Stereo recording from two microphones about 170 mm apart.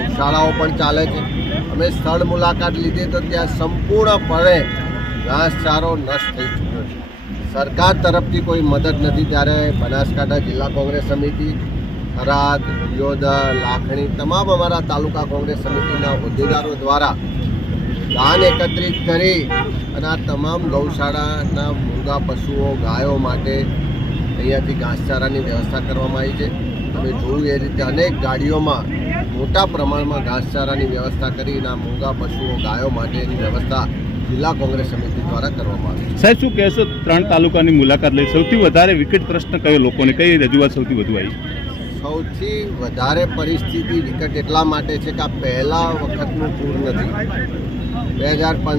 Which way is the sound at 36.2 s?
75° left (ahead or behind).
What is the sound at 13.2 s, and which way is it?
Speech, 25° left (ahead or behind).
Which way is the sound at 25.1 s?
25° left (ahead or behind).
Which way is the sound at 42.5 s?
25° left (ahead or behind).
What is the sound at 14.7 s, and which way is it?
Speech, centre (ahead or behind).